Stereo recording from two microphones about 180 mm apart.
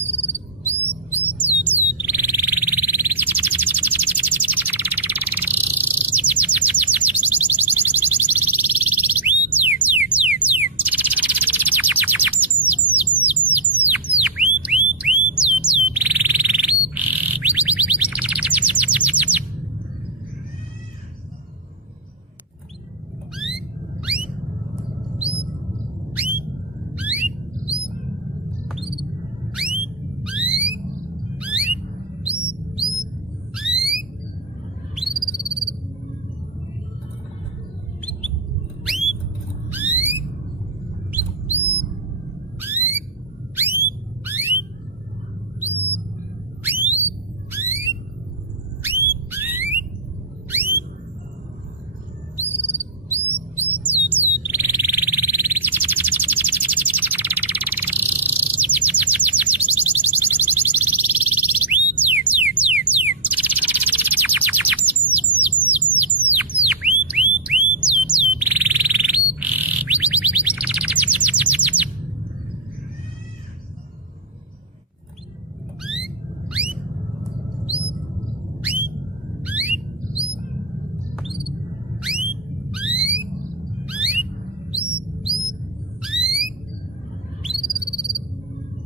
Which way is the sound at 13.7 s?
10° right (ahead or behind).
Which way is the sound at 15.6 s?
5° right (ahead or behind).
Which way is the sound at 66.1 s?
25° right (ahead or behind).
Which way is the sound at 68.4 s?
10° right (ahead or behind).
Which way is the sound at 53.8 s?
10° right (ahead or behind).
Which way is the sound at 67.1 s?
5° right (ahead or behind).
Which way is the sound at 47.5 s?
15° right (ahead or behind).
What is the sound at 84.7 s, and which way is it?
Bird, 5° right (ahead or behind).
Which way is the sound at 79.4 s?
5° right (ahead or behind).